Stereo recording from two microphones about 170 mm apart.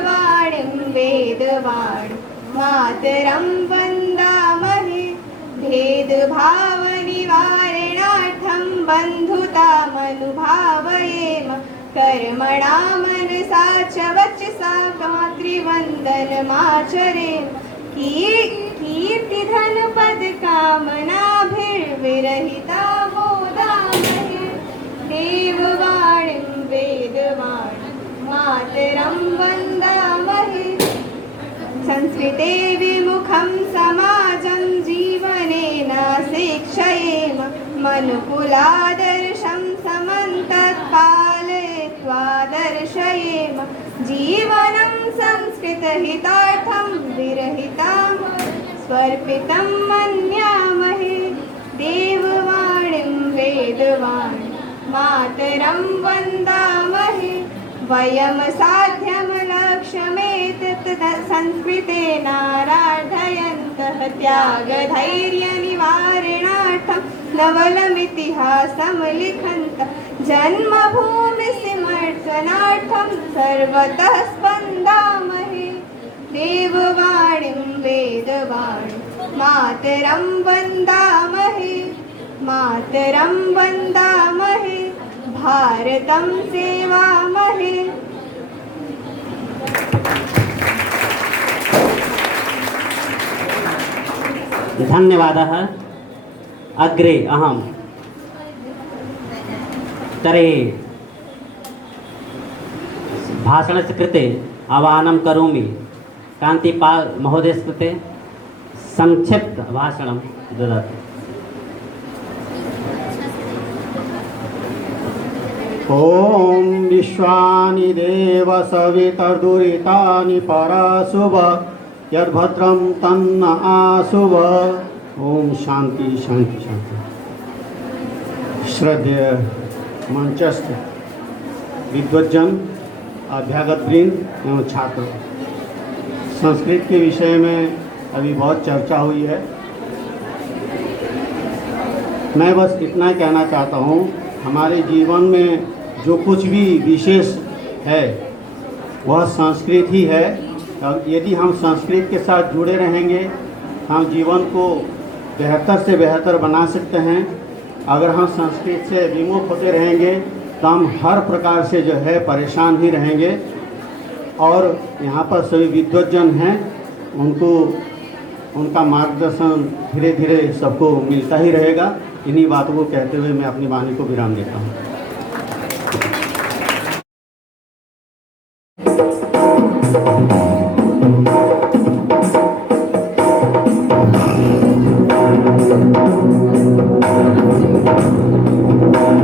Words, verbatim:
वेदवाणी मातरं वन्दामहे भेदभावनिवारणार्थं बन्धुतामनुभावयेम कर्मणा मनसा च वचसा मातृवन्दनमाचरेम कीर्तिधनपदकामनाभिर्विरहिता मोदामहे देववाणीं वेदवाणी मातरं वन्दामहे संस्कृते विमुखं समाजं जीवनेन शिक्षयेम मनुकुलादर्शं समन्तत् पालयित्वा दर्शयेम जीवनं संस्कृतहितार्थं विरहितां स्वर्पितं मन्यामहे देववाणीं वेदवाणी मातरं वन्दामहे वयं साध्यं लक्ष्यमेतत् संस्कृतेनाराधयन्तः त्यागधैर्यनिवारणार्थं नवलमितिहासं लिखन्तः जन्मभूमिसमर्जनार्थं सर्वतः स्पन्दामहे देववाणीं वेदवाणी मातरं वन्दामहे मातरं वन्दामहे भारतं सेवामहे। धन्यवादः। अग्रे अहं तर्हि भाषणस्य कृते आह्वानं करोमि कान्तिपाल महोदयस्य कृते संक्षिप्त भाषणं ददातु। ॐ विश्वानि देव सवितर्दुरितानि पराशुभ यद्भद्रं तन्न आशुभ। ओम शांति शांति शांति। श्रद्धेय मंचस्थ विद्वज्जन, अभ्यागतवृंद एवं छात्र, संस्कृत के विषय में अभी बहुत चर्चा हुई है। मैं बस इतना कहना चाहता हूँ, हमारे जीवन में जो कुछ भी विशेष है वह संस्कृत ही है। और यदि हम संस्कृत के साथ जुड़े रहेंगे हम जीवन को बेहतर से बेहतर बना सकते हैं। अगर हम संस्कृत से विमुख होते रहेंगे तो हम हर प्रकार से जो है परेशान ही रहेंगे। और यहाँ पर सभी विद्वज्जन हैं, उनको उनका मार्गदर्शन धीरे धीरे सबको मिलता ही रहेगा। इन्हीं बातों को कहते हुए मैं अपनी वाणी को विराम देता हूँ।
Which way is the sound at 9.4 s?
40° right (ahead or behind).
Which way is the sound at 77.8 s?
45° right (ahead or behind).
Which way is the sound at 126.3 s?
40° right (ahead or behind).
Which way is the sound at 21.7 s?
45° right (ahead or behind).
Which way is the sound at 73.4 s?
40° right (ahead or behind).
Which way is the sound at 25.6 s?
40° right (ahead or behind).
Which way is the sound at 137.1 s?
40° right (ahead or behind).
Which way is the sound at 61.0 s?
40° right (ahead or behind).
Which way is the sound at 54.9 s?
45° right (ahead or behind).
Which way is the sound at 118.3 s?
40° right (ahead or behind).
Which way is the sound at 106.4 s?
45° right (ahead or behind).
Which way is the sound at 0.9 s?
45° right (ahead or behind).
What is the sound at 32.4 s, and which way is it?
Child singing, 45° right (ahead or behind).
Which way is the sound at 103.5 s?
40° right (ahead or behind).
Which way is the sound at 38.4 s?
40° right (ahead or behind).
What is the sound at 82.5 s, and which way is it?
Speech, 40° right (ahead or behind).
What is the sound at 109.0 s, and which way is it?
Speech, 45° right (ahead or behind).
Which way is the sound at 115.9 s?
45° right (ahead or behind).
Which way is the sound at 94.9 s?
45° right (ahead or behind).